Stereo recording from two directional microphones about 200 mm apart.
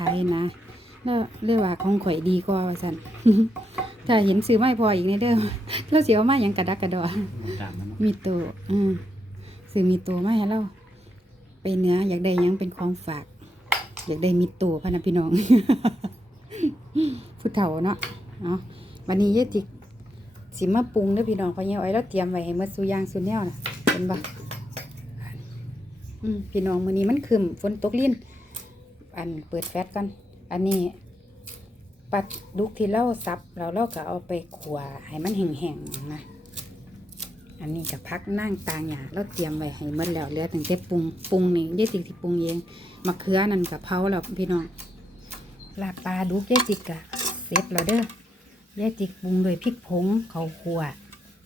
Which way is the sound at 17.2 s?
25° right (ahead or behind).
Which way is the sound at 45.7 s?
Centre (ahead or behind).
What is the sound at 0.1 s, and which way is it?
Speech, 25° right (ahead or behind).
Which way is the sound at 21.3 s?
10° right (ahead or behind).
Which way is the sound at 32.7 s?
5° right (ahead or behind).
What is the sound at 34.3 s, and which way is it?
Speech, 5° right (ahead or behind).